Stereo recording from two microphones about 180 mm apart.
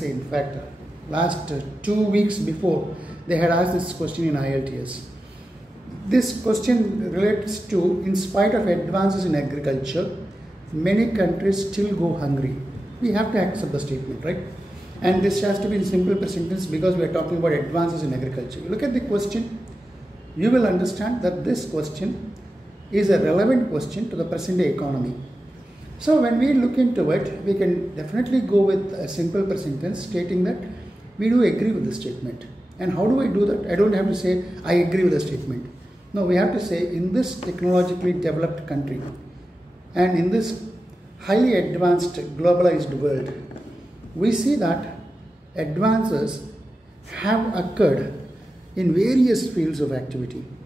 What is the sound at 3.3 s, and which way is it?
A man's voice, 5° right (ahead or behind).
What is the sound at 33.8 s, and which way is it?
Speech, centre (ahead or behind).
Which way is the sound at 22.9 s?
Centre (ahead or behind).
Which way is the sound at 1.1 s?
5° right (ahead or behind).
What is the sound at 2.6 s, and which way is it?
A man's voice, 30° right (ahead or behind).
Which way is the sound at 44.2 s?
Centre (ahead or behind).